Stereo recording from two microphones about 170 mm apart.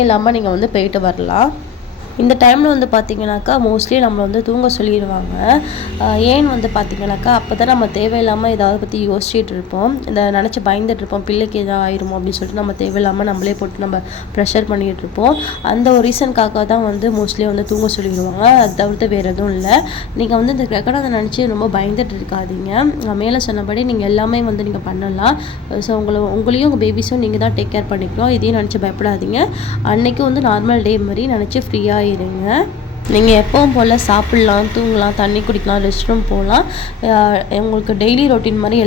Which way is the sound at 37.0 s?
35° left (ahead or behind).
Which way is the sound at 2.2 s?
45° left (ahead or behind).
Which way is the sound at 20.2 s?
35° left (ahead or behind).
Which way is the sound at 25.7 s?
30° left (ahead or behind).